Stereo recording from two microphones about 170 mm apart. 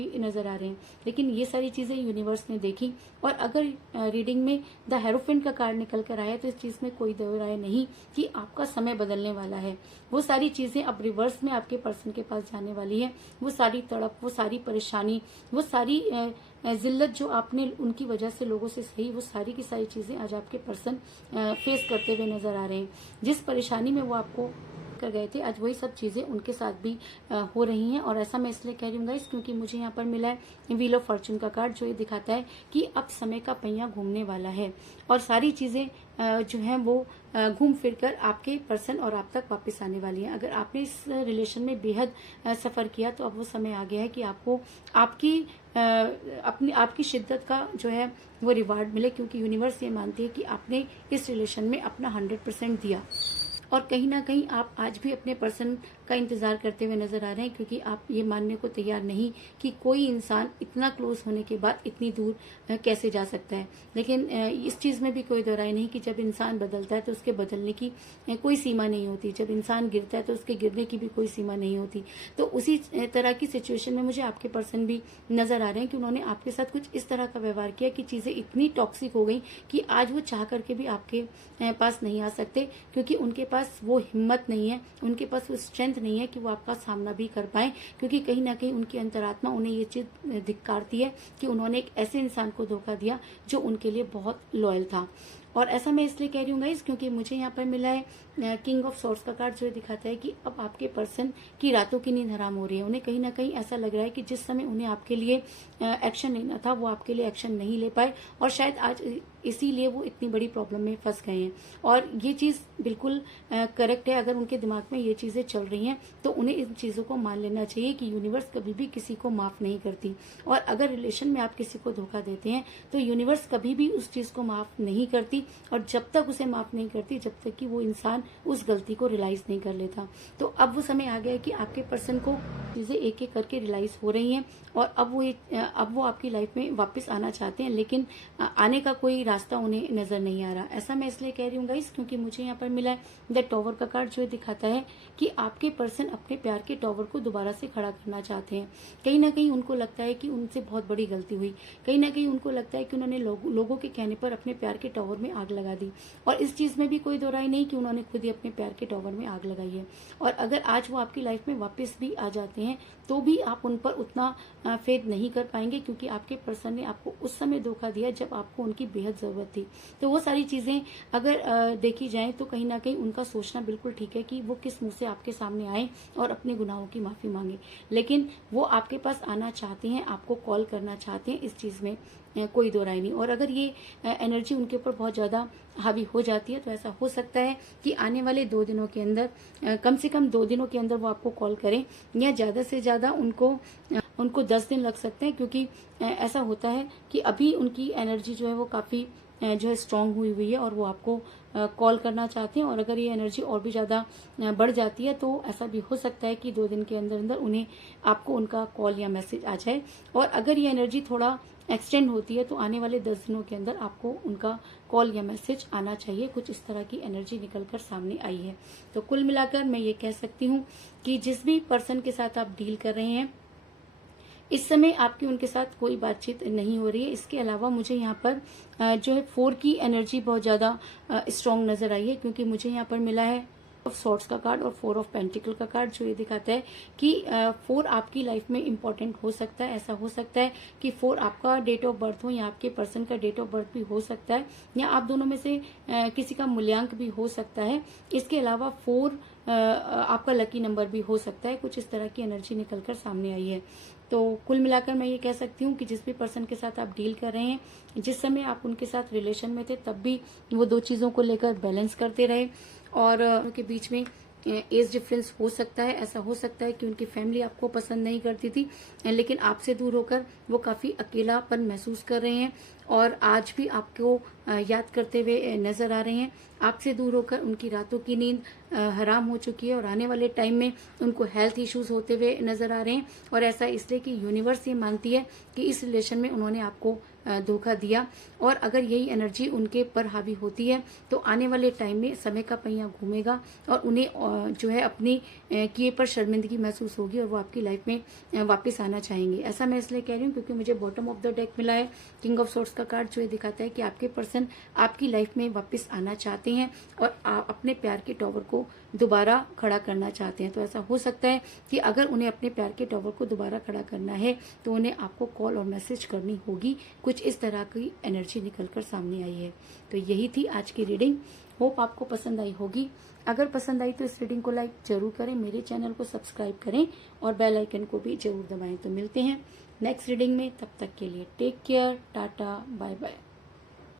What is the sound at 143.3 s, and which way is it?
A woman's voice, 35° right (ahead or behind).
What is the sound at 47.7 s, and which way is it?
A woman's voice, 45° right (ahead or behind).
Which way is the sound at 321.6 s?
35° right (ahead or behind).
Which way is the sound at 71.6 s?
45° right (ahead or behind).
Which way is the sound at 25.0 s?
30° right (ahead or behind).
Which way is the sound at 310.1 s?
55° right (ahead or behind).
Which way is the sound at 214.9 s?
35° right (ahead or behind).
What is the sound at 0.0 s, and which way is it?
A woman's voice, 35° right (ahead or behind).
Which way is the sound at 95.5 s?
45° right (ahead or behind).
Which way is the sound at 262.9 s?
55° right (ahead or behind).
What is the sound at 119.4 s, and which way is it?
A woman's voice, 50° right (ahead or behind).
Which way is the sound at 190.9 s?
35° right (ahead or behind).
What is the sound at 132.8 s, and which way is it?
A woman's voice, 30° right (ahead or behind).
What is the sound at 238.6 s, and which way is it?
Speech, 40° right (ahead or behind).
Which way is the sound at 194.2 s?
40° right (ahead or behind).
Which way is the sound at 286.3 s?
60° right (ahead or behind).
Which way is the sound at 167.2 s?
35° right (ahead or behind).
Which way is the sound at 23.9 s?
30° right (ahead or behind).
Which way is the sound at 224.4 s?
40° right (ahead or behind).